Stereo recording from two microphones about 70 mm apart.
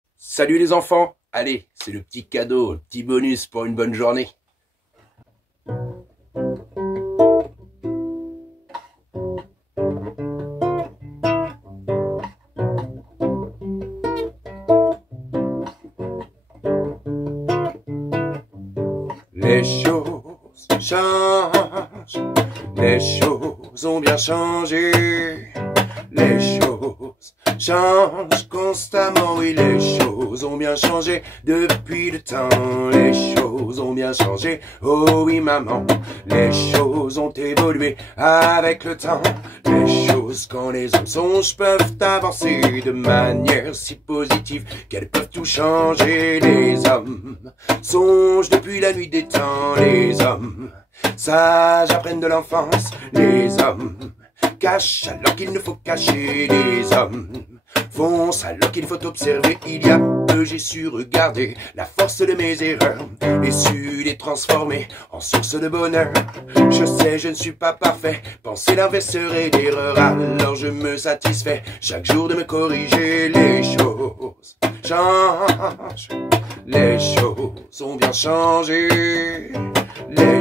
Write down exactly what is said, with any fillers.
Salut les enfants! Allez, c'est le petit cadeau, le petit bonus pour une bonne journée. Les choses changent, les choses ont bien changé, les choses changent constamment, oui, les choses ont bien changé depuis le temps, les choses ont bien changé, oh oui maman, les choses ont évolué avec le temps, les choses quand les hommes songent peuvent avancer de manière si positive qu'elles peuvent tout changer, les hommes songent depuis la nuit des temps, les hommes sages apprennent de l'enfance, les hommes cachent alors qu'il ne faut cacher, les hommes foncent alors qu'il faut observer. Il y a peu j'ai su regarder la force de mes erreurs et su les transformer en source de bonheur. Je sais je ne suis pas parfait, penser l'inverse serait l'erreur, alors je me satisfais chaque jour de me corriger. Les choses changent, les choses ont bien changé, les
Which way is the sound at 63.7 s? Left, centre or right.
Left.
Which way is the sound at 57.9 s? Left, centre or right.
Left.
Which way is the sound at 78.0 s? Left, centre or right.
Left.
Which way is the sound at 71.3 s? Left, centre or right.
Left.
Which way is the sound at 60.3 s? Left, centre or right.
Left.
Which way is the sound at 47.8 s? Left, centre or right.
Left.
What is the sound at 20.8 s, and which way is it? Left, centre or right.
Music, left.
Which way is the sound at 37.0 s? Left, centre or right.
Left.